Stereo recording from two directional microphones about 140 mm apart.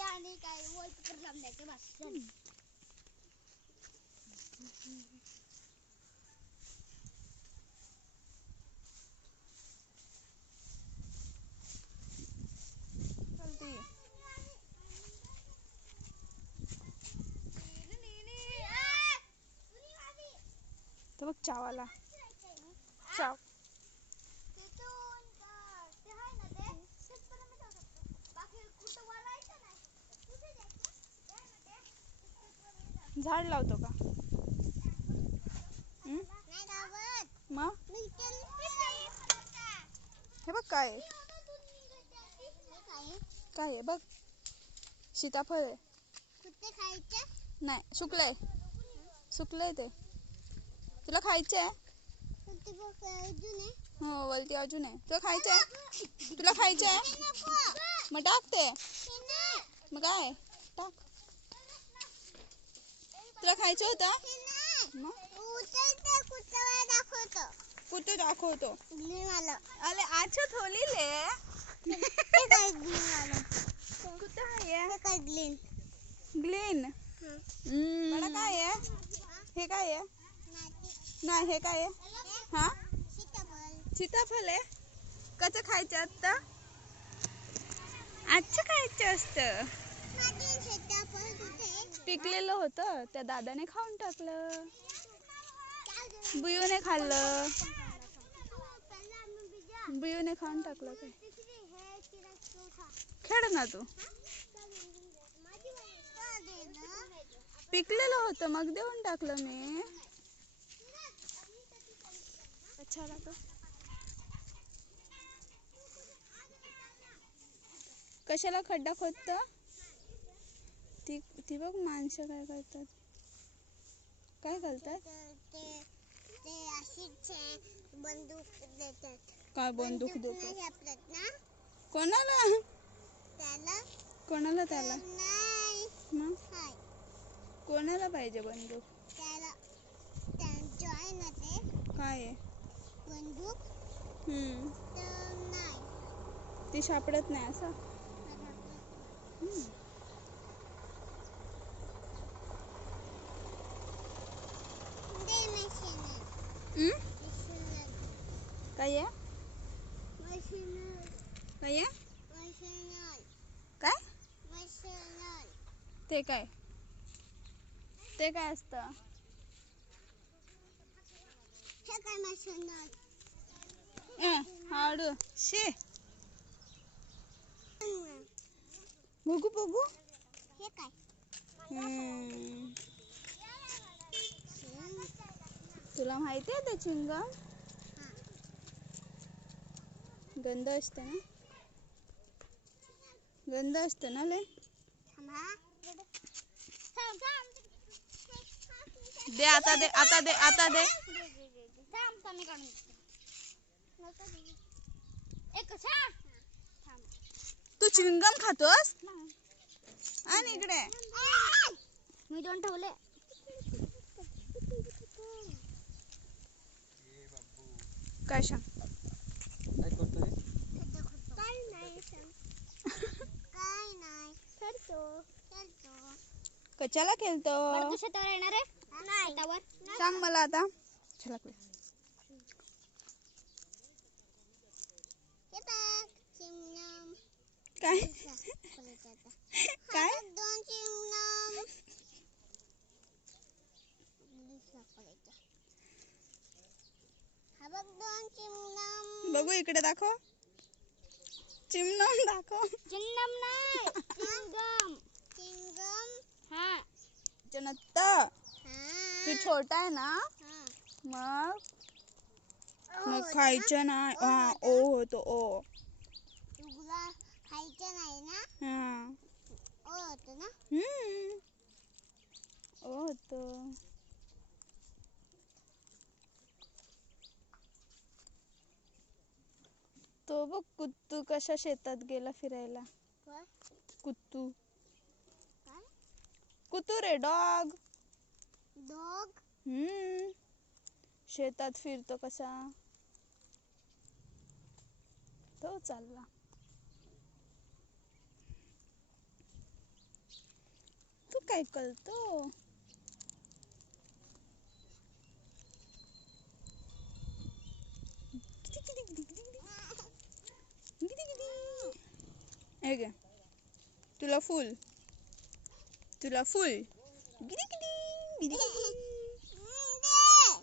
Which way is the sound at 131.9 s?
45° left (ahead or behind).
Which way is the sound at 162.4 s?
35° left (ahead or behind).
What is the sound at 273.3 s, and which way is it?
Speech, 40° left (ahead or behind).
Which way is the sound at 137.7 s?
55° left (ahead or behind).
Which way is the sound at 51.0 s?
30° left (ahead or behind).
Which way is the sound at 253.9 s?
55° left (ahead or behind).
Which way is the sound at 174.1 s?
50° left (ahead or behind).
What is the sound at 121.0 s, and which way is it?
Speech, 50° left (ahead or behind).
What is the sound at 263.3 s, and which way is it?
Speech, 60° left (ahead or behind).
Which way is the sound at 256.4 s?
45° left (ahead or behind).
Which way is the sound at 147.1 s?
40° left (ahead or behind).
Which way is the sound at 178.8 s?
35° left (ahead or behind).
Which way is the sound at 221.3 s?
90° left.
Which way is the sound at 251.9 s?
65° left (ahead or behind).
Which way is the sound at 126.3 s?
Centre (ahead or behind).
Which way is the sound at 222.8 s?
Centre (ahead or behind).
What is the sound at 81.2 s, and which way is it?
A child's voice, 15° left (ahead or behind).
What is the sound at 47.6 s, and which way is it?
A child's voice, 30° left (ahead or behind).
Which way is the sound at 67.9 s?
70° left (ahead or behind).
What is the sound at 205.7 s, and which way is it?
A child's voice, 30° left (ahead or behind).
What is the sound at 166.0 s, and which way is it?
Speech, 35° left (ahead or behind).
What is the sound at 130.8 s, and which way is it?
A child's voice, 90° left.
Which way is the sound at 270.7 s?
55° left (ahead or behind).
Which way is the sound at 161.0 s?
Centre (ahead or behind).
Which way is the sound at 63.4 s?
50° left (ahead or behind).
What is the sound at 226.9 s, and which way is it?
Speech, 35° left (ahead or behind).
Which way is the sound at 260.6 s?
5° right (ahead or behind).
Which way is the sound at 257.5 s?
25° left (ahead or behind).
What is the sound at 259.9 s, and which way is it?
Speech, 10° left (ahead or behind).